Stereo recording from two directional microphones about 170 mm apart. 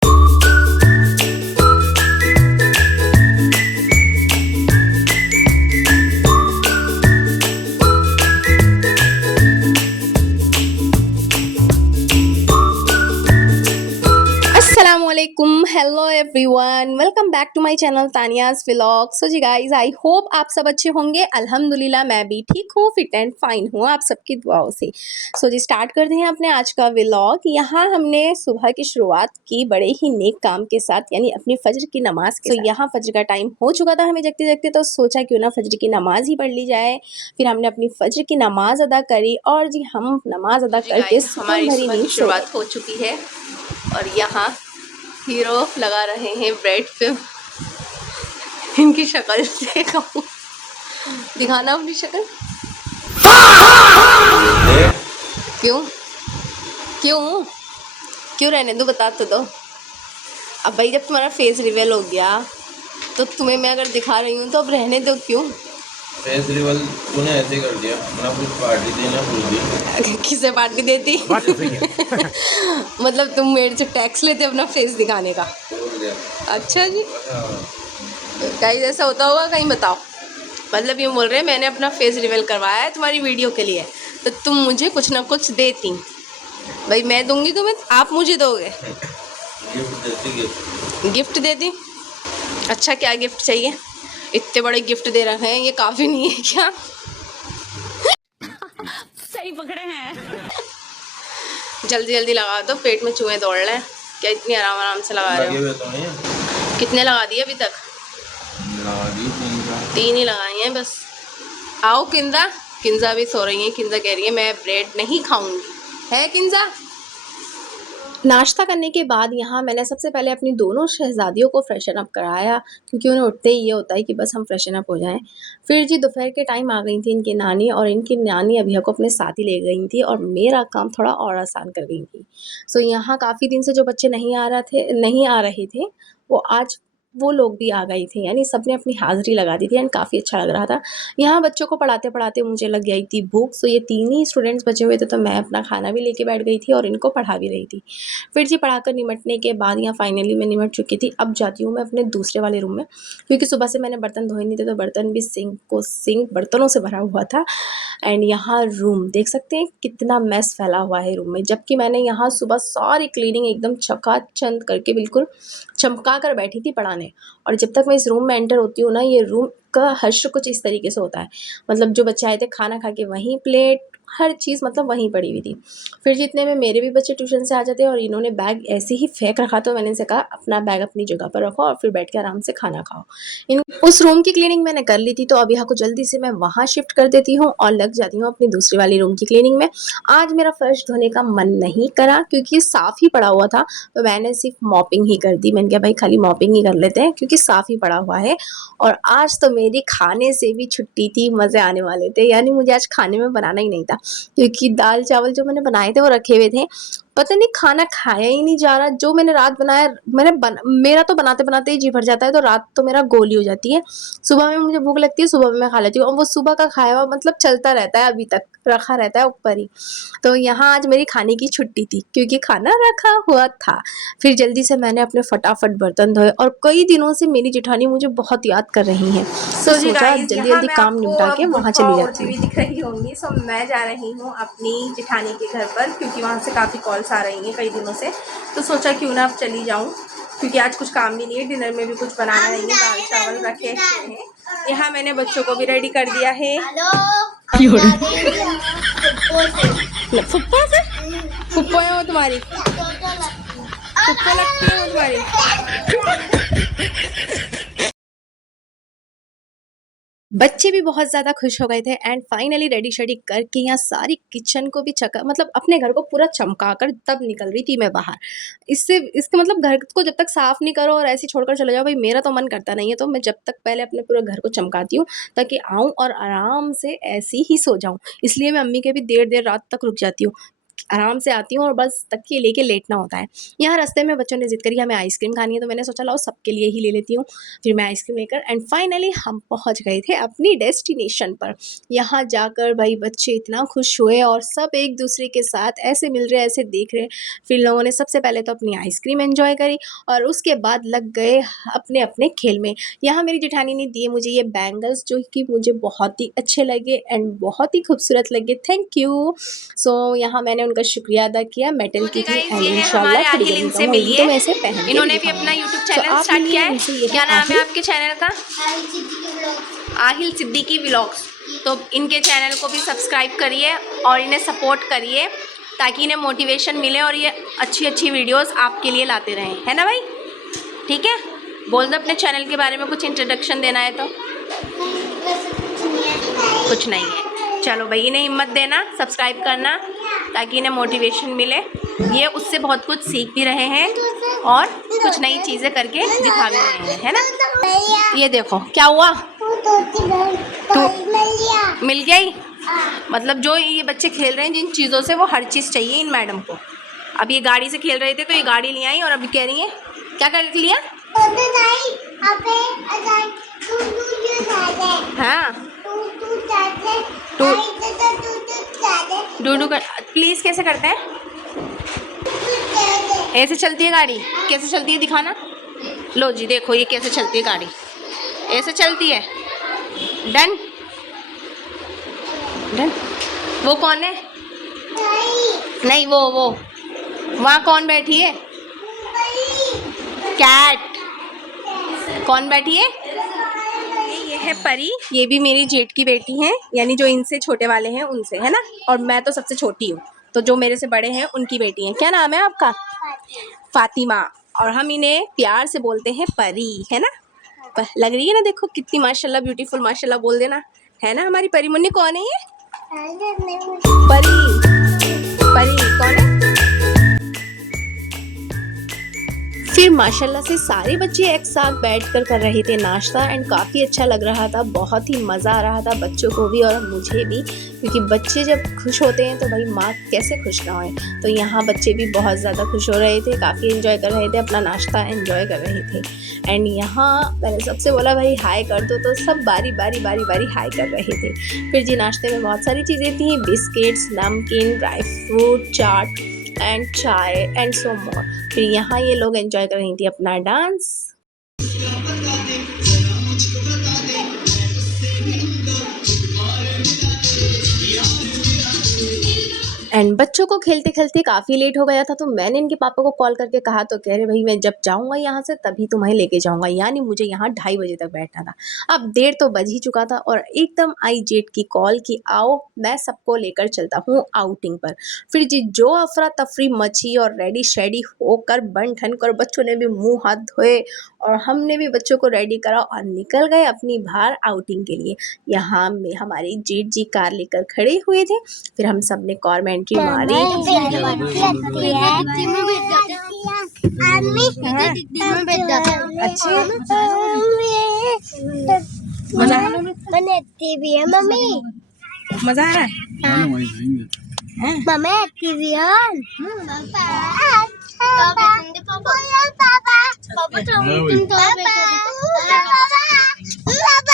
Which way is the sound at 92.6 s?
Centre (ahead or behind).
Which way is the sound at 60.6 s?
40° right (ahead or behind).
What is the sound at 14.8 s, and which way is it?
Speech, 45° right (ahead or behind).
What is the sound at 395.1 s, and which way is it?
A woman's voice, 40° right (ahead or behind).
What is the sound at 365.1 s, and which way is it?
A woman's voice, 10° right (ahead or behind).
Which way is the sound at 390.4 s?
20° right (ahead or behind).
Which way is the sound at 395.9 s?
20° right (ahead or behind).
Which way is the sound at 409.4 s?
80° right.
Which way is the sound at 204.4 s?
45° right (ahead or behind).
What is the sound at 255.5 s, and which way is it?
Snicker, centre (ahead or behind).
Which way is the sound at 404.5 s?
40° right (ahead or behind).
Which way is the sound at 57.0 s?
25° right (ahead or behind).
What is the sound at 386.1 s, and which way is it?
A woman's voice, 30° right (ahead or behind).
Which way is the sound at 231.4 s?
45° right (ahead or behind).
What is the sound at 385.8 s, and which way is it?
Speech, 15° right (ahead or behind).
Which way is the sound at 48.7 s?
10° right (ahead or behind).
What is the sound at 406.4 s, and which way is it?
A woman's voice, 70° right (ahead or behind).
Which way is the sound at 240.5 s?
5° left (ahead or behind).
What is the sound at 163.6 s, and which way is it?
A woman's voice, 25° right (ahead or behind).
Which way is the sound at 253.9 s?
20° right (ahead or behind).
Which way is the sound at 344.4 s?
10° right (ahead or behind).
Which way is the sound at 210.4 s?
55° right (ahead or behind).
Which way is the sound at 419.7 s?
45° right (ahead or behind).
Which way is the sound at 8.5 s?
Centre (ahead or behind).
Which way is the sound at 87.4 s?
30° left (ahead or behind).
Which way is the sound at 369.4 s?
5° right (ahead or behind).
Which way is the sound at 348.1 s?
25° right (ahead or behind).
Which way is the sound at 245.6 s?
10° right (ahead or behind).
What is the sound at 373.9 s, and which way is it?
A woman's voice, 25° right (ahead or behind).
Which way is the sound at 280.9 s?
55° right (ahead or behind).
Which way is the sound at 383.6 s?
15° right (ahead or behind).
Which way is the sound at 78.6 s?
25° right (ahead or behind).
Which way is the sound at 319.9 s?
5° left (ahead or behind).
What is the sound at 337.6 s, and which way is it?
A woman's voice, 10° right (ahead or behind).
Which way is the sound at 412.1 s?
35° right (ahead or behind).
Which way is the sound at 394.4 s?
5° right (ahead or behind).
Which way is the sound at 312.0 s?
5° left (ahead or behind).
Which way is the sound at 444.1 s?
40° right (ahead or behind).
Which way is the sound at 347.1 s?
65° right (ahead or behind).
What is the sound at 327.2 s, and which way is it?
A woman's voice, 5° right (ahead or behind).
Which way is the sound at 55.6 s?
20° right (ahead or behind).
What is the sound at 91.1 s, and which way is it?
Speech, 30° left (ahead or behind).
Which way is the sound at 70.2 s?
35° right (ahead or behind).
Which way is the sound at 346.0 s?
50° right (ahead or behind).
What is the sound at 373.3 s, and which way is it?
A woman's voice, 15° right (ahead or behind).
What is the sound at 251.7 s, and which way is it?
A woman's voice, 25° left (ahead or behind).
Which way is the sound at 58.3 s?
45° right (ahead or behind).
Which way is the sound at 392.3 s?
30° right (ahead or behind).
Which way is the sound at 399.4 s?
40° right (ahead or behind).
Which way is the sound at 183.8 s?
50° right (ahead or behind).